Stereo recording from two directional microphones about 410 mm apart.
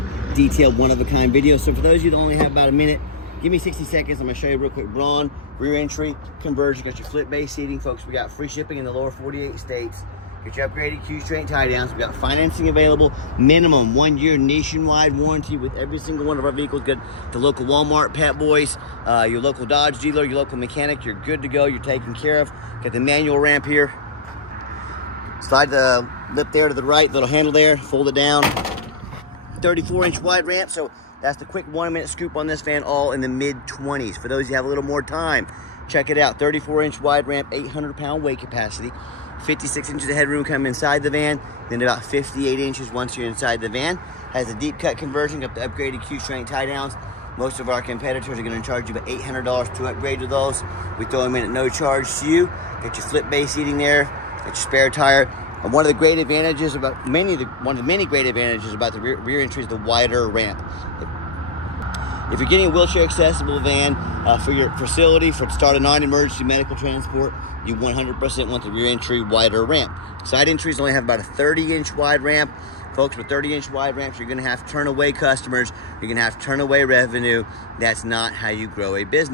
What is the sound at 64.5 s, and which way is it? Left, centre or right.
Speech, centre.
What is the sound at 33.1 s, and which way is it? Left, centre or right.
Speech, left.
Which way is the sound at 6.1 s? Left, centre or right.
Left.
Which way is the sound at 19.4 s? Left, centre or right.
Left.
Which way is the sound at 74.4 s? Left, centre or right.
Left.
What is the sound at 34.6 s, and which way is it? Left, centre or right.
Speech, centre.